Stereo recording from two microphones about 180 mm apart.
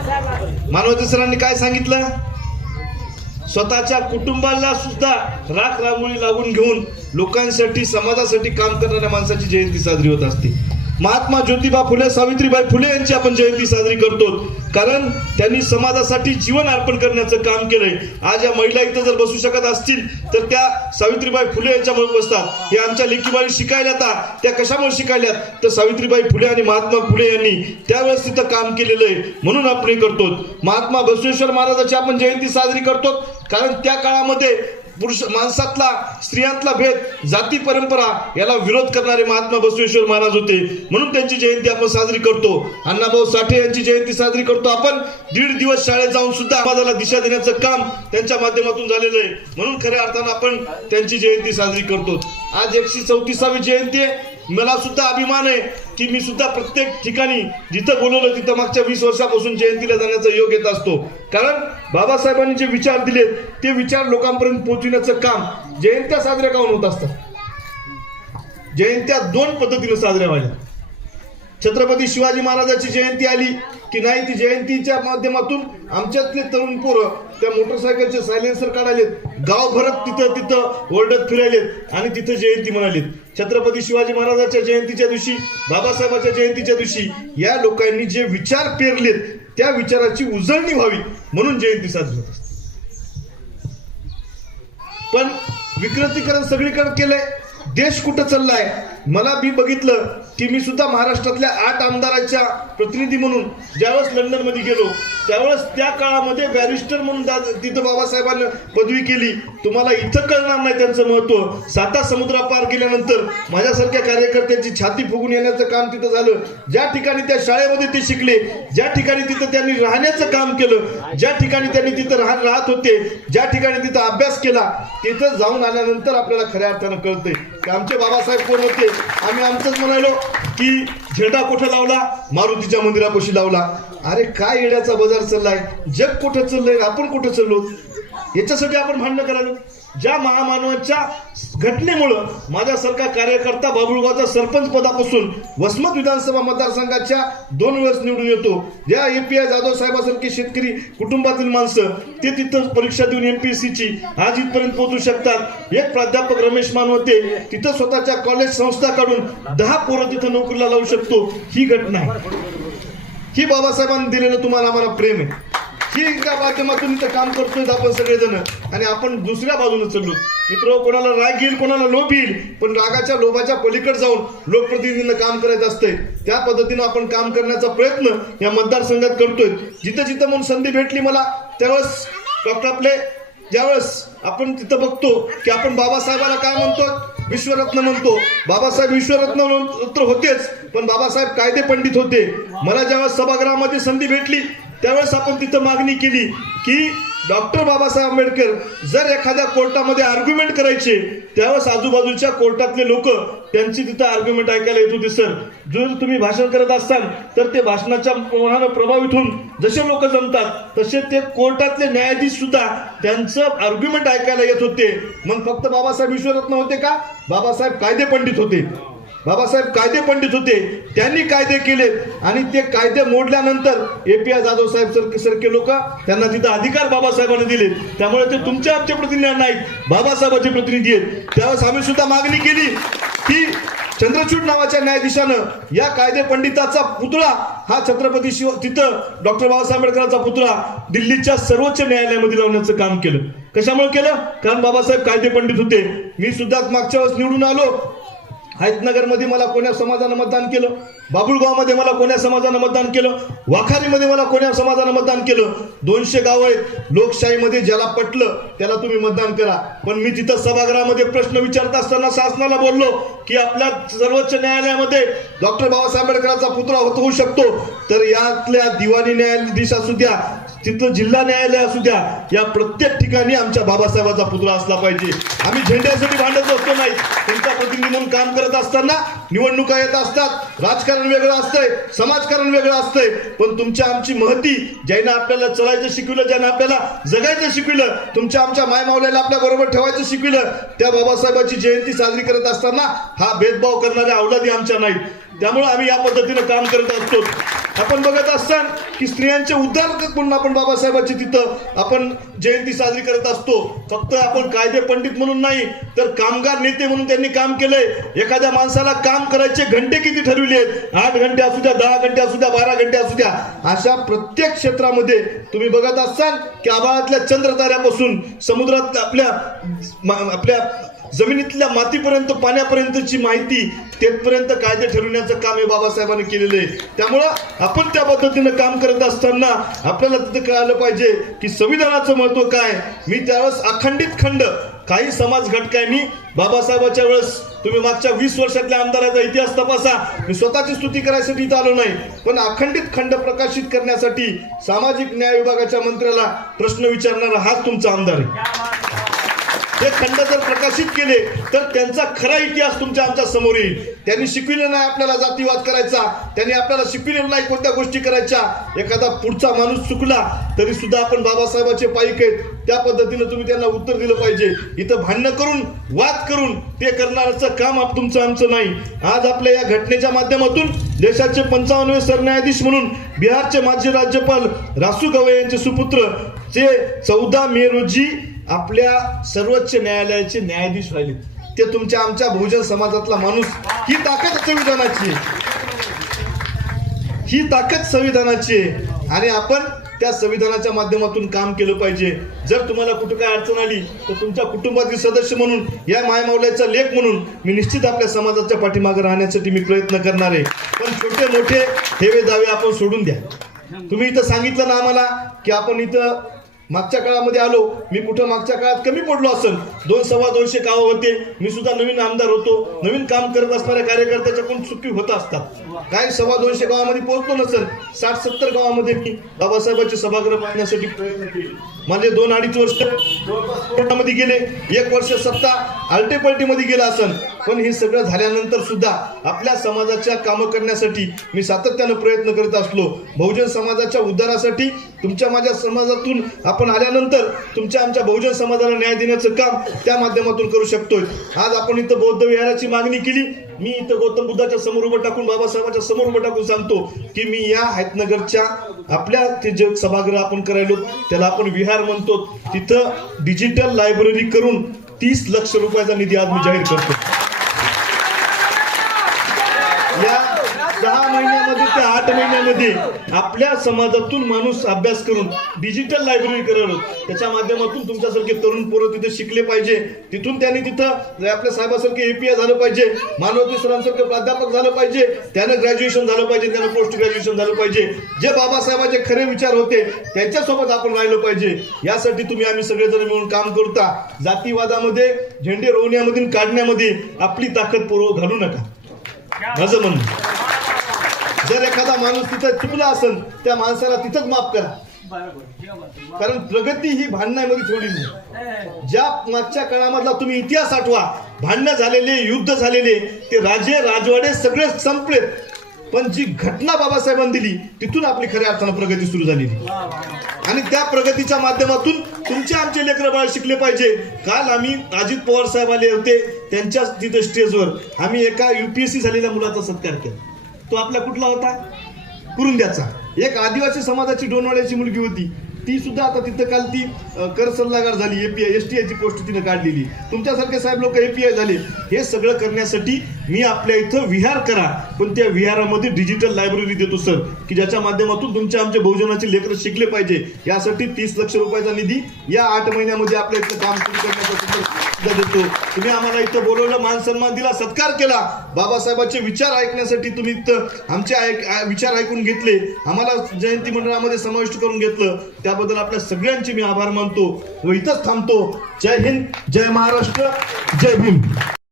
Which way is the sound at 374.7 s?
55° right (ahead or behind).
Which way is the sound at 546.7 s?
55° right (ahead or behind).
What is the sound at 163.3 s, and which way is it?
A man's voice, 55° right (ahead or behind).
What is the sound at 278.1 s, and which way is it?
A man's voice, 55° right (ahead or behind).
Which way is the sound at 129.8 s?
50° right (ahead or behind).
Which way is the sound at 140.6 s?
55° right (ahead or behind).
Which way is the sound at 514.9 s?
50° right (ahead or behind).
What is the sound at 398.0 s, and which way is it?
A man's voice, 55° right (ahead or behind).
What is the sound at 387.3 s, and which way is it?
A man's voice, 55° right (ahead or behind).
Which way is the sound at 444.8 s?
50° right (ahead or behind).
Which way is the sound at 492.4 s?
55° right (ahead or behind).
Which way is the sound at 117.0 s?
55° right (ahead or behind).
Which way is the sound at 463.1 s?
55° right (ahead or behind).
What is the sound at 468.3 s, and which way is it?
A man's voice, 55° right (ahead or behind).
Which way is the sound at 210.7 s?
55° right (ahead or behind).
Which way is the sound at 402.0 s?
55° right (ahead or behind).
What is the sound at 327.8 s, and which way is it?
A man's voice, 50° right (ahead or behind).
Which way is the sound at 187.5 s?
55° right (ahead or behind).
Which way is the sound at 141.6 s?
55° right (ahead or behind).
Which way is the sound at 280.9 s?
55° right (ahead or behind).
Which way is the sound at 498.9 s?
55° right (ahead or behind).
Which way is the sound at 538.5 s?
55° right (ahead or behind).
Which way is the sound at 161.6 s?
50° right (ahead or behind).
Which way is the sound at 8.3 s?
45° right (ahead or behind).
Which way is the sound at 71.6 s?
55° right (ahead or behind).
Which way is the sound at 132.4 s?
55° right (ahead or behind).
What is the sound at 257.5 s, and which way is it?
A man's voice, 55° right (ahead or behind).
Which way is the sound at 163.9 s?
55° right (ahead or behind).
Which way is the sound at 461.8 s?
55° right (ahead or behind).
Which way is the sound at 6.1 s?
50° right (ahead or behind).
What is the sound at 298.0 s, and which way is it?
A man's voice, 55° right (ahead or behind).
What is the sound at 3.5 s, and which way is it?
A man's voice, 50° right (ahead or behind).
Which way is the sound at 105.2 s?
60° right (ahead or behind).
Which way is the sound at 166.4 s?
55° right (ahead or behind).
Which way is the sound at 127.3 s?
35° right (ahead or behind).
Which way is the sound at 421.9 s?
55° right (ahead or behind).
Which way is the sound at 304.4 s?
55° right (ahead or behind).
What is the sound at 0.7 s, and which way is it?
A man's voice, 50° right (ahead or behind).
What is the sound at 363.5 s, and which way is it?
A man's voice, 50° right (ahead or behind).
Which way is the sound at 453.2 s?
55° right (ahead or behind).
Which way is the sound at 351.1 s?
55° right (ahead or behind).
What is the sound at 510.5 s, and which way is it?
A man's voice, 50° right (ahead or behind).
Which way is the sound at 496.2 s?
55° right (ahead or behind).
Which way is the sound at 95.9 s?
55° right (ahead or behind).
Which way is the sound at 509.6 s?
55° left (ahead or behind).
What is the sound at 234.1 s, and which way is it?
A man's voice, 55° right (ahead or behind).